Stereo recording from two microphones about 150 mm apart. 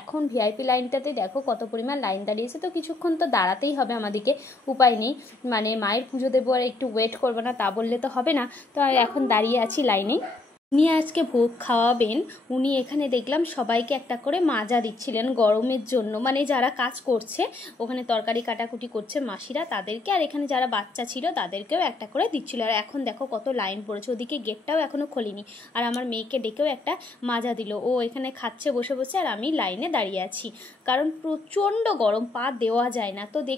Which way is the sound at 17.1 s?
5° left (ahead or behind).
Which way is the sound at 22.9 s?
15° left (ahead or behind).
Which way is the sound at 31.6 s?
10° left (ahead or behind).